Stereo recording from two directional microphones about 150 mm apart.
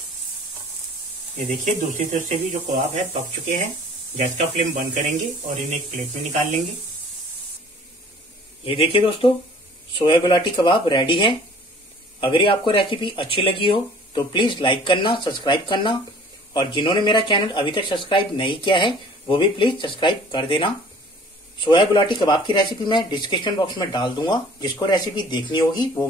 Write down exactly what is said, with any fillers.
ये देखिए दूसरी तरफ से भी जो कबाब है पक चुके हैं। गैस का फ्लेम बंद करेंगे और इन्हें एक प्लेट में निकाल लेंगे। ये देखिए दोस्तों, सोया गुलाटी कबाब रेडी है। अगर ये आपको रेसिपी अच्छी लगी हो तो प्लीज लाइक करना, सब्सक्राइब करना, और जिन्होंने मेरा चैनल अभी तक सब्सक्राइब नहीं किया है वो भी प्लीज सब्सक्राइब कर देना। सोया गुलाटी कबाब की रेसिपी मैं डिस्क्रिप्शन बॉक्स में डाल दूंगा, जिसको रेसिपी देखनी होगी वो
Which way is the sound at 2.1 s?
55° right (ahead or behind).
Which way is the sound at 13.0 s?
35° left (ahead or behind).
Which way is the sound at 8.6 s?
40° left (ahead or behind).